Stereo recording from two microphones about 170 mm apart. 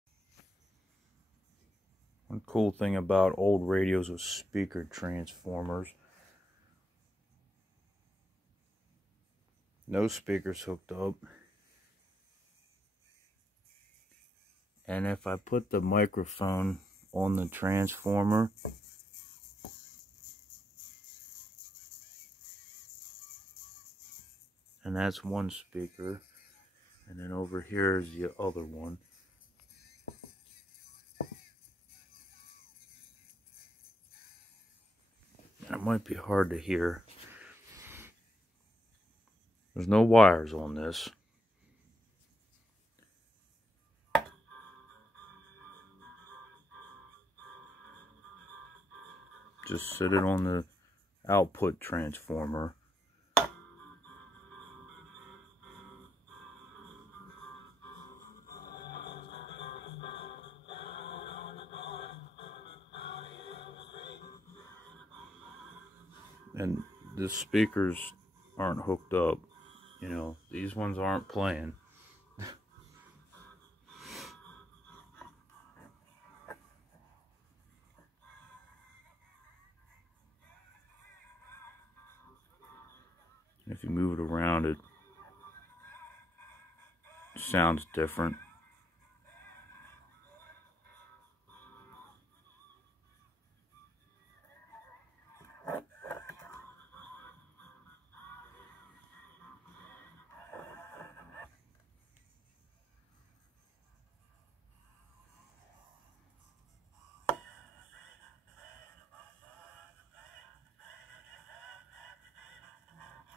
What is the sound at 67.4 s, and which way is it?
Speech, centre (ahead or behind).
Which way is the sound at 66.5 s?
15° right (ahead or behind).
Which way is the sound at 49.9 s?
15° left (ahead or behind).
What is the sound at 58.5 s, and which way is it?
Music, 65° left (ahead or behind).